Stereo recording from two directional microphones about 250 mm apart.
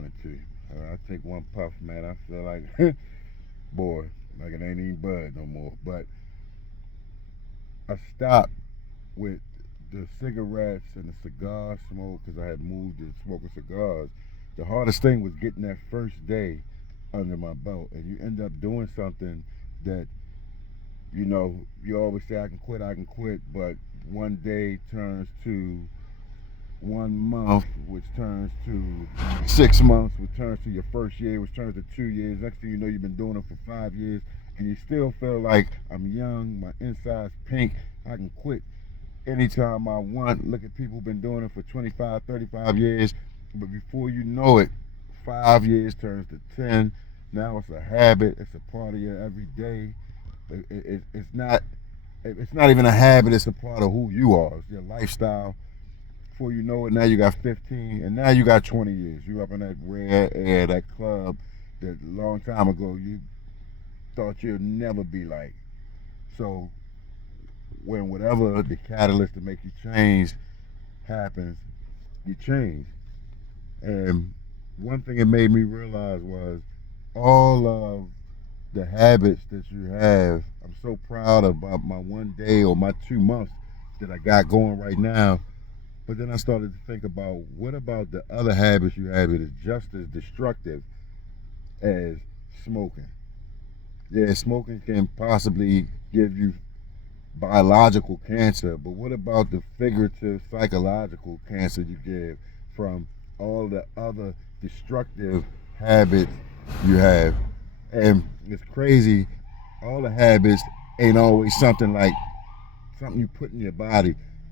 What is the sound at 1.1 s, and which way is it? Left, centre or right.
Speech, left.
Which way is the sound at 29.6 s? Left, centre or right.
Left.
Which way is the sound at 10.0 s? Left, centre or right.
Left.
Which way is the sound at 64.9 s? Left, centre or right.
Left.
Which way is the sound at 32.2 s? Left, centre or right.
Left.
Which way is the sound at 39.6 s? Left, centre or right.
Left.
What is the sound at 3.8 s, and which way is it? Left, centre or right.
Speech, left.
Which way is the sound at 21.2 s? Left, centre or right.
Left.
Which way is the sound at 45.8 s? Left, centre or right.
Left.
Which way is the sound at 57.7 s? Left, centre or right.
Left.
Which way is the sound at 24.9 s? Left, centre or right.
Left.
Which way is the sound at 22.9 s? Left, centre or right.
Left.